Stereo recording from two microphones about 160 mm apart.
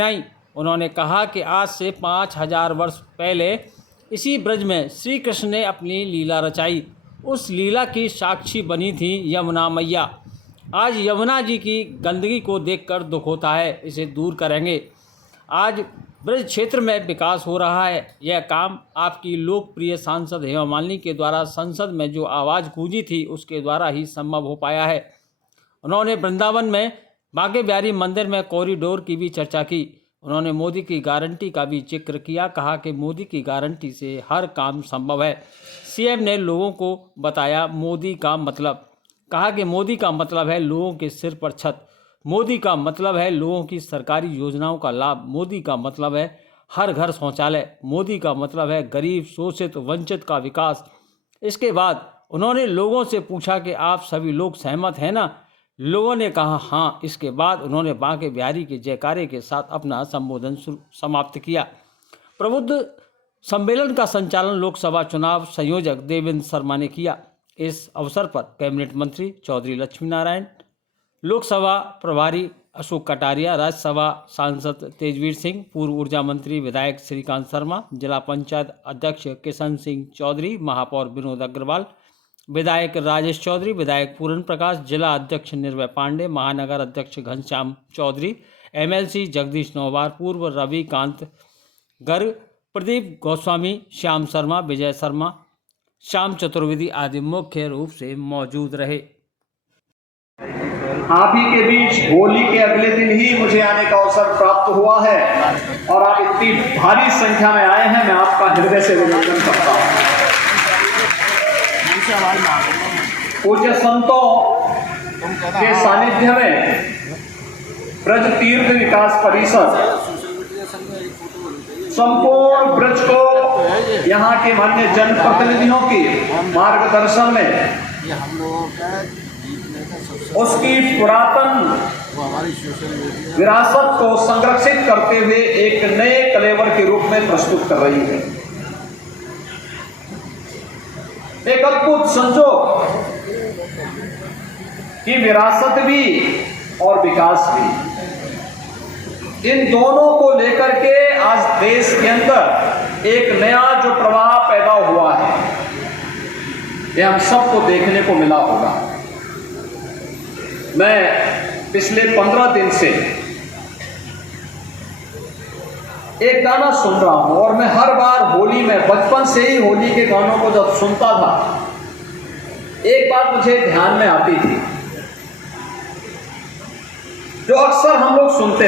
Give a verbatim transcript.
आई। उन्होंने कहा कि आज से पाँच हजार वर्ष पहले इसी ब्रज में श्री कृष्ण ने अपनी लीला रचाई। उस लीला की साक्षी बनी थी यमुना मैया। आज यमुना जी की गंदगी को देखकर दुख होता है, इसे दूर करेंगे। आज ब्रज क्षेत्र में विकास हो रहा है। यह काम आपकी लोकप्रिय सांसद हेमा मालिनी के द्वारा संसद में जो आवाज़ गूंजी थी उसके द्वारा ही संभव हो पाया है। उन्होंने वृंदावन में बांके बिहारी मंदिर में कॉरिडोर की भी चर्चा की। उन्होंने मोदी की गारंटी का भी जिक्र किया, कहा कि मोदी की गारंटी से हर काम संभव है। सीएम ने लोगों को बताया मोदी का मतलब, कहा कि मोदी का मतलब है लोगों के सिर पर छत, मोदी का मतलब है लोगों की सरकारी योजनाओं का लाभ, मोदी का मतलब है हर घर शौचालय, मोदी का मतलब है गरीब शोषित वंचित का विकास। इसके बाद उन्होंने लोगों से पूछा कि आप सभी लोग सहमत हैं ना? लोगों ने कहा हाँ। इसके बाद उन्होंने बांके बिहारी के जयकारे के साथ अपना संबोधन समाप्त किया। प्रबुद्ध सम्मेलन का संचालन लोकसभा चुनाव संयोजक देवेंद्र शर्मा ने किया। इस अवसर पर कैबिनेट मंत्री चौधरी लक्ष्मी नारायण, लोकसभा प्रभारी अशोक कटारिया, राज्यसभा सांसद तेजवीर सिंह, पूर्व ऊर्जा मंत्री विधायक श्रीकांत शर्मा, जिला पंचायत अध्यक्ष किशन सिंह चौधरी, महापौर विनोद अग्रवाल, विधायक राजेश चौधरी, विधायक पूरन प्रकाश, जिला अध्यक्ष निर्भय पांडे, महानगर अध्यक्ष घनश्याम चौधरी, एमएलसी जगदीश नौबार, पूर्व रविकांत गर्ग, प्रदीप गोस्वामी, श्याम शर्मा, विजय शर्मा, श्याम चतुर्वेदी आदि मुख्य रूप से मौजूद रहे। आप ही के बीच होली के अगले दिन ही मुझे आने का अवसर प्राप्त हुआ है और आप इतनी भारी संख्या में आए हैं, मैं आपका हृदय से अभिनंदन करता हूं। पूज्य संतों के सानिध्य में ब्रज तीर्थ विकास परिषद संपूर्ण ब्रज को यहाँ के माननीय जनप्रतिनिधियों की मार्गदर्शन में उसकी पुरातन विरासत को संरक्षित करते हुए एक नए कलेवर के रूप में प्रस्तुत कर रही है। एक अद्भुत संजोग कि विरासत भी और विकास भी, इन दोनों को लेकर के आज देश के अंदर एक नया जो प्रवाह पैदा हुआ है, यह हम सबको देखने को मिला होगा। मैं पिछले पंद्रह दिन से एक गाना सुन रहा हूं और मैं हर बार होली में, बचपन से ही होली के गानों को जब सुनता था, एक बात मुझे ध्यान में आती थी जो अक्सर हम लोग सुनते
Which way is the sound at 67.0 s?
35° left (ahead or behind).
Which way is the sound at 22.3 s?
30° left (ahead or behind).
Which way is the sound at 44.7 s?
35° left (ahead or behind).